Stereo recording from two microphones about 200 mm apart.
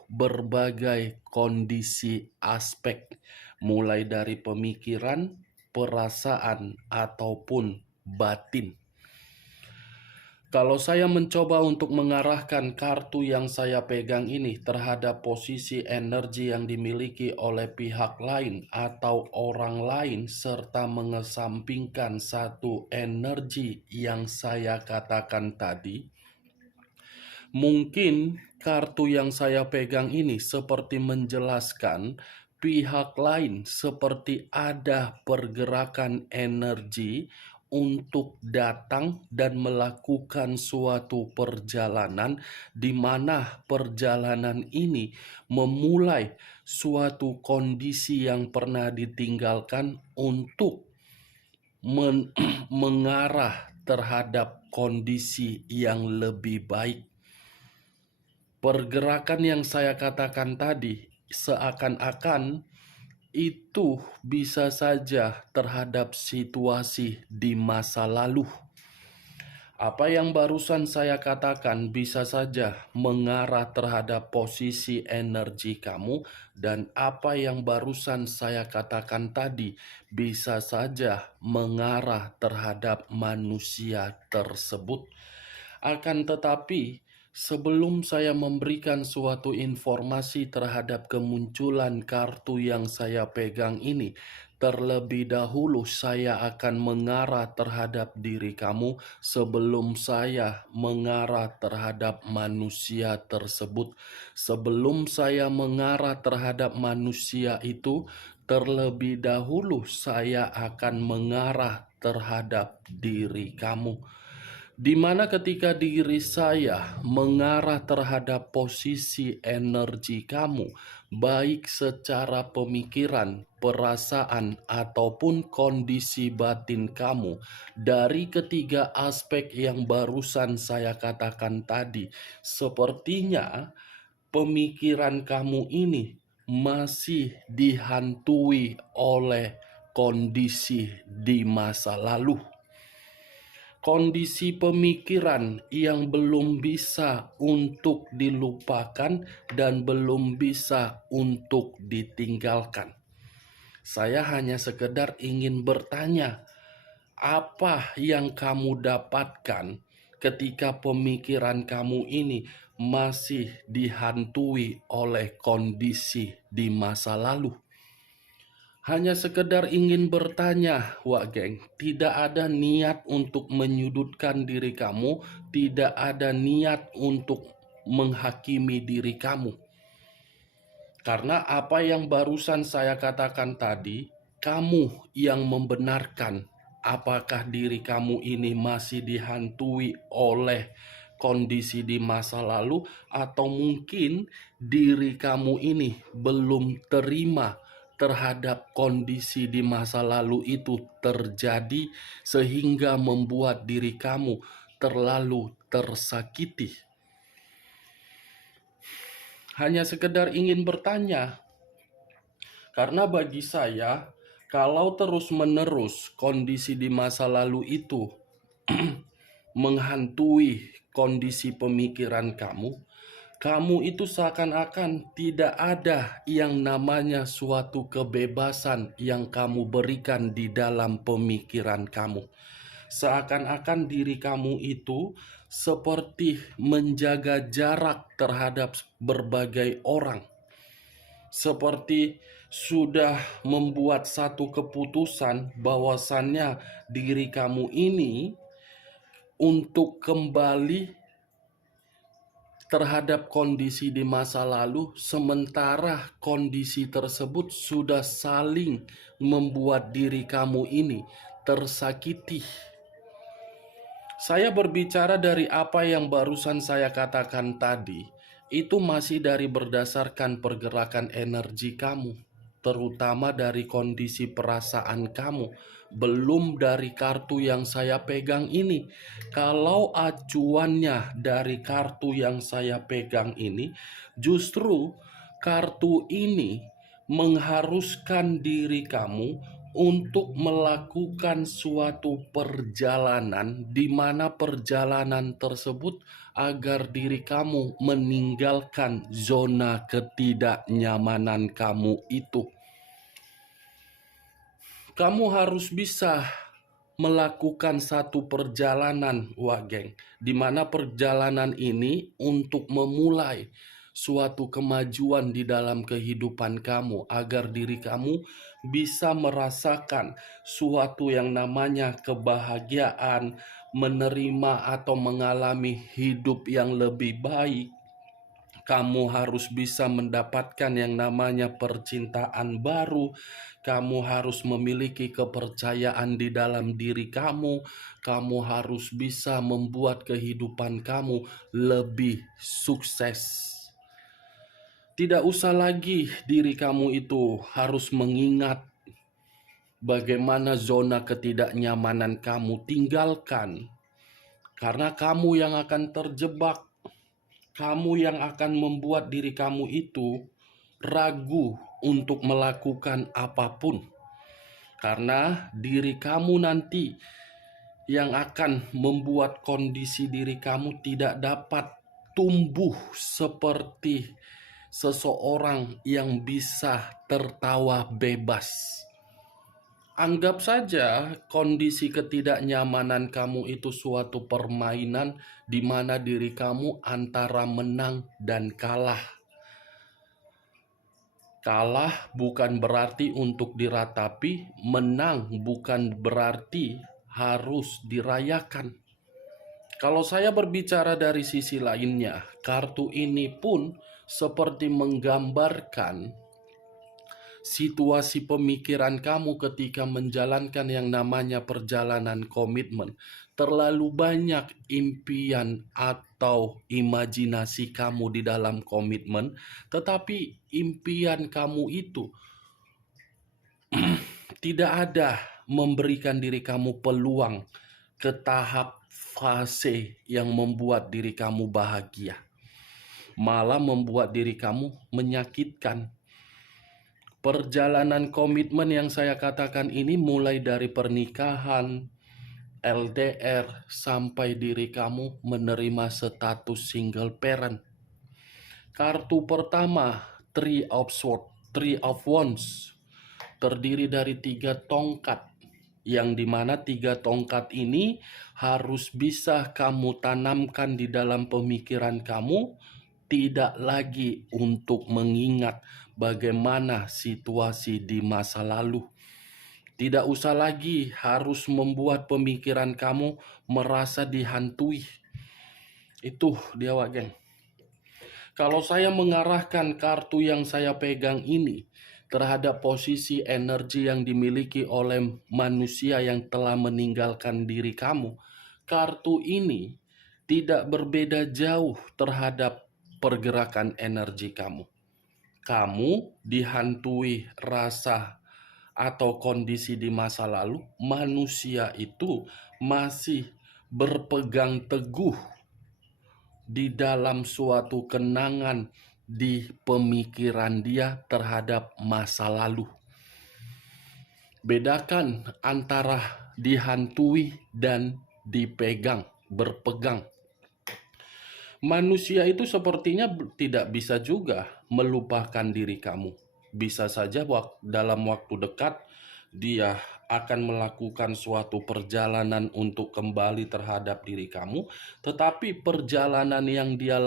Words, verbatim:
berbagai kondisi aspek, mulai dari pemikiran, perasaan, ataupun batin. Kalau saya mencoba untuk mengarahkan kartu yang saya pegang ini terhadap posisi energi yang dimiliki oleh pihak lain atau orang lain, serta mengesampingkan satu energi yang saya katakan tadi, mungkin kartu yang saya pegang ini seperti menjelaskan pihak lain seperti ada pergerakan energi untuk datang dan melakukan suatu perjalanan, di mana perjalanan ini memulai suatu kondisi yang pernah ditinggalkan untuk men mengarah terhadap kondisi yang lebih baik. Pergerakan yang saya katakan tadi seakan-akan itu bisa saja terhadap situasi di masa lalu. Apa yang barusan saya katakan bisa saja mengarah terhadap posisi energi kamu, dan apa yang barusan saya katakan tadi bisa saja mengarah terhadap manusia tersebut. Akan tetapi, sebelum saya memberikan suatu informasi terhadap kemunculan kartu yang saya pegang ini, terlebih dahulu saya akan mengarah terhadap diri kamu sebelum saya mengarah terhadap manusia tersebut. Sebelum saya mengarah terhadap manusia itu, terlebih dahulu saya akan mengarah terhadap diri kamu. Di mana ketika diri saya mengarah terhadap posisi energi kamu, baik secara pemikiran, perasaan, ataupun kondisi batin kamu, dari ketiga aspek yang barusan saya katakan tadi, sepertinya pemikiran kamu ini masih dihantui oleh kondisi di masa lalu. Kondisi pemikiran yang belum bisa untuk dilupakan dan belum bisa untuk ditinggalkan. Saya hanya sekedar ingin bertanya, apa yang kamu dapatkan ketika pemikiran kamu ini masih dihantui oleh kondisi di masa lalu? Hanya sekedar ingin bertanya, Wak Geng, tidak ada niat untuk menyudutkan diri kamu, tidak ada niat untuk menghakimi diri kamu. Karena apa yang barusan saya katakan tadi, kamu yang membenarkan apakah diri kamu ini masih dihantui oleh kondisi di masa lalu, atau mungkin diri kamu ini belum terima terhadap kondisi di masa lalu itu terjadi sehingga membuat diri kamu terlalu tersakiti. Hanya sekedar ingin bertanya, karena bagi saya, kalau terus-menerus kondisi di masa lalu itu menghantui kondisi pemikiran kamu, kamu itu seakan-akan tidak ada yang namanya suatu kebebasan yang kamu berikan di dalam pemikiran kamu. Seakan-akan diri kamu itu seperti menjaga jarak terhadap berbagai orang. Seperti sudah membuat satu keputusan bahwasannya diri kamu ini untuk kembali terhadap kondisi di masa lalu, sementara kondisi tersebut sudah saling membuat diri kamu ini tersakiti. Saya berbicara dari apa yang barusan saya katakan tadi, itu masih dari berdasarkan pergerakan energi kamu, terutama dari kondisi perasaan kamu, belum dari kartu yang saya pegang ini. Kalau acuannya dari kartu yang saya pegang ini, justru kartu ini mengharuskan diri kamu untuk melakukan suatu perjalanan, di mana perjalanan tersebut agar diri kamu meninggalkan zona ketidaknyamanan kamu itu. Kamu harus bisa melakukan satu perjalanan, wah geng, di mana perjalanan ini untuk memulai suatu kemajuan di dalam kehidupan kamu, agar diri kamu bisa merasakan suatu yang namanya kebahagiaan, menerima atau mengalami hidup yang lebih baik. Kamu harus bisa mendapatkan yang namanya percintaan baru. Kamu harus memiliki kepercayaan di dalam diri kamu. Kamu harus bisa membuat kehidupan kamu lebih sukses. Tidak usah lagi diri kamu itu harus mengingat bagaimana zona ketidaknyamanan kamu. Tinggalkan, karena kamu yang akan terjebak. Kamu yang akan membuat diri kamu itu ragu untuk melakukan apapun. Karena diri kamu nanti yang akan membuat kondisi diri kamu tidak dapat tumbuh seperti seseorang yang bisa tertawa bebas. Anggap saja kondisi ketidaknyamanan kamu itu suatu permainan di mana diri kamu antara menang dan kalah. Kalah bukan berarti untuk diratapi, menang bukan berarti harus dirayakan. Kalau saya berbicara dari sisi lainnya, kartu ini pun seperti menggambarkan situasi pemikiran kamu ketika menjalankan yang namanya perjalanan komitmen. Terlalu banyak impian atau imajinasi kamu di dalam komitmen, tetapi impian kamu itu tidak ada memberikan diri kamu peluang ke tahap fase yang membuat diri kamu bahagia. Malah membuat diri kamu menyakitkan. Perjalanan komitmen yang saya katakan ini mulai dari pernikahan, L D R, sampai diri kamu menerima status single parent. Kartu pertama, Three of Swords, Three of Wands, terdiri dari tiga tongkat, yang dimana tiga tongkat ini harus bisa kamu tanamkan di dalam pemikiran kamu. Tidak lagi untuk mengingat bagaimana situasi di masa lalu. Tidak usah lagi harus membuat pemikiran kamu merasa dihantui. Itu dia, wak geng. Kalau saya mengarahkan kartu yang saya pegang ini terhadap posisi energi yang dimiliki oleh manusia yang telah meninggalkan diri kamu, kartu ini tidak berbeda jauh terhadap pergerakan energi kamu. Kamu dihantui rasa atau kondisi di masa lalu. Manusia itu masih berpegang teguh di dalam suatu kenangan di pemikiran dia terhadap masa lalu. Bedakan antara dihantui dan dipegang, berpegang. Manusia itu sepertinya tidak bisa juga melupakan diri kamu. Bisa saja dalam waktu dekat dia akan melakukan suatu perjalanan untuk kembali terhadap diri kamu, tetapi perjalanan yang dia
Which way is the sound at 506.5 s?
45° right (ahead or behind).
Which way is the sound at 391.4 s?
45° right (ahead or behind).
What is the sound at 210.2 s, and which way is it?
Speech, 50° right (ahead or behind).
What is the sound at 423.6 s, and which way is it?
Speech, 45° right (ahead or behind).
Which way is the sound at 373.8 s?
45° right (ahead or behind).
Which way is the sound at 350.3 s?
50° right (ahead or behind).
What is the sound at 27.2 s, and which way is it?
Speech, 45° right (ahead or behind).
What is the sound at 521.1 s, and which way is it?
Speech, 45° right (ahead or behind).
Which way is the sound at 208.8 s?
45° right (ahead or behind).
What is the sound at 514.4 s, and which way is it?
Speech, 45° right (ahead or behind).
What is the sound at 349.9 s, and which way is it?
Speech, 45° right (ahead or behind).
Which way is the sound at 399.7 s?
50° right (ahead or behind).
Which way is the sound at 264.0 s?
45° right (ahead or behind).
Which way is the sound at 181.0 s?
45° right (ahead or behind).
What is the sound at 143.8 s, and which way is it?
Speech, 45° right (ahead or behind).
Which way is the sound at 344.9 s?
40° right (ahead or behind).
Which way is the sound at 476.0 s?
40° right (ahead or behind).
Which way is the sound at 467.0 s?
45° right (ahead or behind).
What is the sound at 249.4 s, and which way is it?
Speech, 50° right (ahead or behind).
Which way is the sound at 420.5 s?
45° right (ahead or behind).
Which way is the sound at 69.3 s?
45° right (ahead or behind).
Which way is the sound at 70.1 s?
45° right (ahead or behind).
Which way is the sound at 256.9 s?
50° right (ahead or behind).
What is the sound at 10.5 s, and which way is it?
Speech, 50° right (ahead or behind).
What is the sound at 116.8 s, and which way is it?
A man's voice, 50° right (ahead or behind).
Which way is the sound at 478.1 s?
45° right (ahead or behind).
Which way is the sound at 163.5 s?
45° right (ahead or behind).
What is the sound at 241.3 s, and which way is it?
Speech, 45° right (ahead or behind).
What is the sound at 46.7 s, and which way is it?
Speech, 45° right (ahead or behind).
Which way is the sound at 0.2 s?
45° right (ahead or behind).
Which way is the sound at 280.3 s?
50° right (ahead or behind).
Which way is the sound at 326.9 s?
45° right (ahead or behind).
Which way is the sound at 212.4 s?
40° right (ahead or behind).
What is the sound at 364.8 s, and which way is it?
Speech, 45° right (ahead or behind).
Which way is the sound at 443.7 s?
45° right (ahead or behind).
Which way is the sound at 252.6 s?
50° right (ahead or behind).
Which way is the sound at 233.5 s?
40° right (ahead or behind).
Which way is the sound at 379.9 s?
45° right (ahead or behind).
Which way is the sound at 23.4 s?
40° right (ahead or behind).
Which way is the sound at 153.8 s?
45° right (ahead or behind).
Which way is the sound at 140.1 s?
50° right (ahead or behind).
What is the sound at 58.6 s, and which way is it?
Speech, 45° right (ahead or behind).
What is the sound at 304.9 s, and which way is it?
Speech, 45° right (ahead or behind).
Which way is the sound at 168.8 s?
45° right (ahead or behind).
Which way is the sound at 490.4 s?
45° right (ahead or behind).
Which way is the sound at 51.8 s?
45° right (ahead or behind).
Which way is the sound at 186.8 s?
50° right (ahead or behind).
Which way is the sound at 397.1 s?
45° right (ahead or behind).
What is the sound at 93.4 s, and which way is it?
Speech, 50° right (ahead or behind).